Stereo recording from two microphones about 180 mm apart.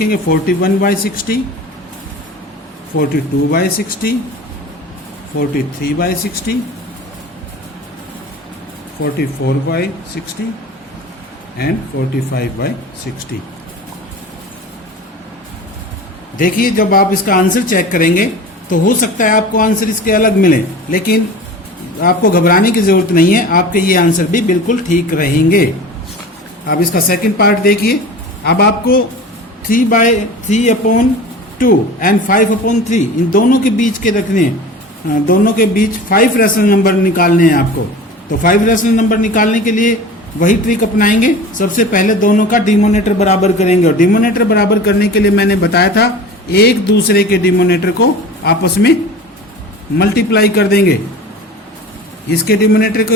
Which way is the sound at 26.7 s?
55° left (ahead or behind).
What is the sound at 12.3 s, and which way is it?
Speech, 60° left (ahead or behind).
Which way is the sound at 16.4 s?
50° left (ahead or behind).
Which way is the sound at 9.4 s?
65° left (ahead or behind).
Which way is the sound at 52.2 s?
60° left (ahead or behind).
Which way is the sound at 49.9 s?
65° left (ahead or behind).